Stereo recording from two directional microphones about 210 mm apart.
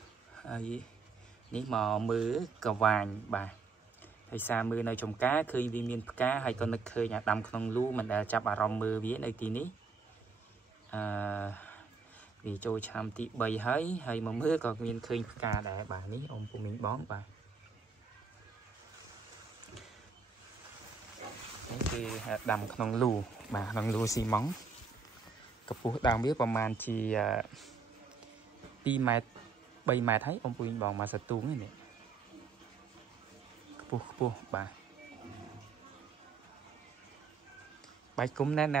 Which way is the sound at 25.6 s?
25° left (ahead or behind).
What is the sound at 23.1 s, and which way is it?
Speech, 10° left (ahead or behind).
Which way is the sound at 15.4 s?
15° right (ahead or behind).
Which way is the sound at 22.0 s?
Centre (ahead or behind).